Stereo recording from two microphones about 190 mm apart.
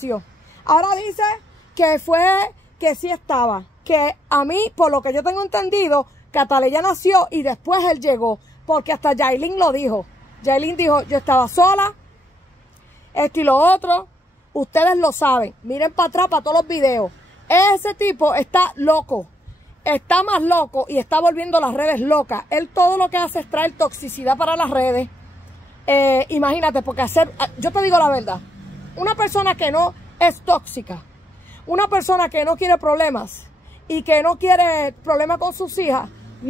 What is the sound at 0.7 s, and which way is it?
A woman's voice, 20° left (ahead or behind).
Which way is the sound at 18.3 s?
10° left (ahead or behind).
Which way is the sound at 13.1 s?
15° left (ahead or behind).